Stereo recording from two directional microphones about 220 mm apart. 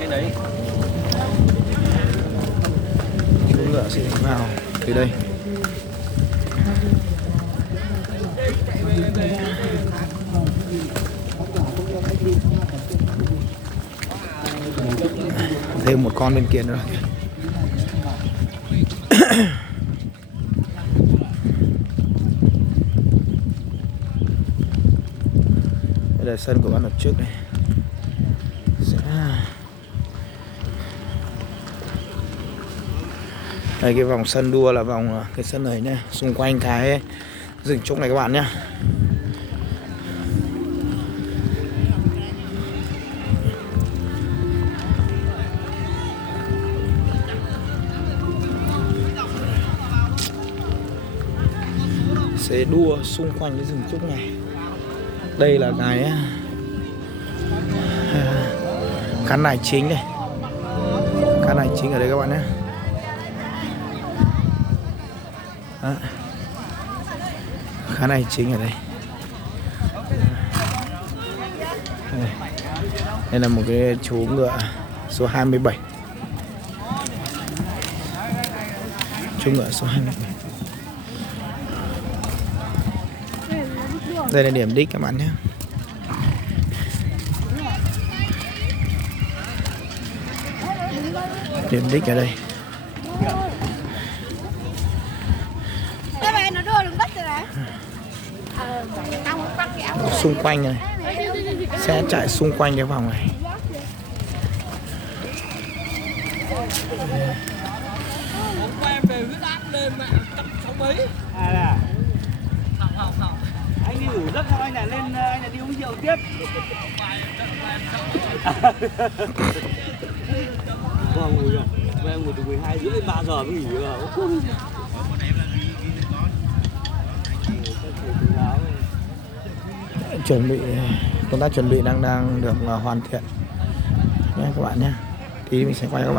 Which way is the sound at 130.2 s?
30° left (ahead or behind).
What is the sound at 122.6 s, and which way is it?
A man's voice, 25° left (ahead or behind).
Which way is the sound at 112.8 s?
65° right (ahead or behind).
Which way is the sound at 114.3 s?
20° left (ahead or behind).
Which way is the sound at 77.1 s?
55° right (ahead or behind).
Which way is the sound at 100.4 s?
5° right (ahead or behind).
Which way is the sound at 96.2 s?
15° left (ahead or behind).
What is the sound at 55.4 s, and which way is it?
Speech, 30° right (ahead or behind).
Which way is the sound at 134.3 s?
20° left (ahead or behind).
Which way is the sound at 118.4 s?
10° left (ahead or behind).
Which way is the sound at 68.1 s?
10° right (ahead or behind).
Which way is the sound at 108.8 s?
45° right (ahead or behind).